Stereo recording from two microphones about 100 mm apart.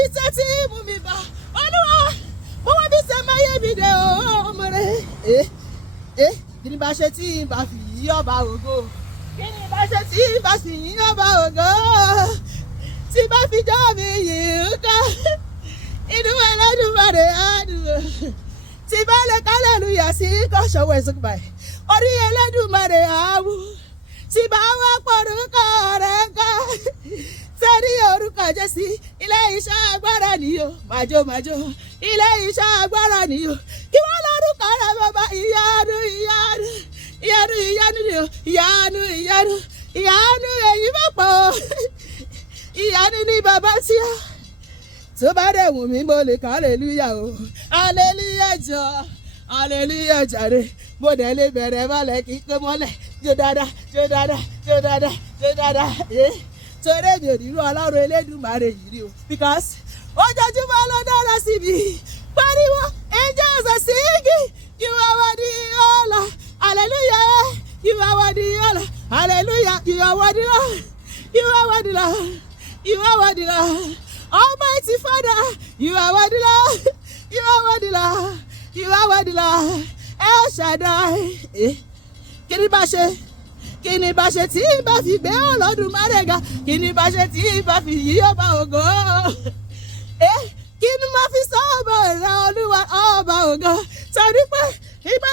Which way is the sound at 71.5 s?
45° right (ahead or behind).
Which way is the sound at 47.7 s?
55° right (ahead or behind).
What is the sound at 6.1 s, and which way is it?
A woman's voice, 45° right (ahead or behind).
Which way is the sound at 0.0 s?
50° right (ahead or behind).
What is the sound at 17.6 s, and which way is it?
Speech, 70° right (ahead or behind).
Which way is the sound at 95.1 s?
30° right (ahead or behind).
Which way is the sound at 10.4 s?
40° right (ahead or behind).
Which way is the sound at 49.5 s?
75° right (ahead or behind).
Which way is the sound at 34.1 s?
45° right (ahead or behind).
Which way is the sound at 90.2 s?
45° right (ahead or behind).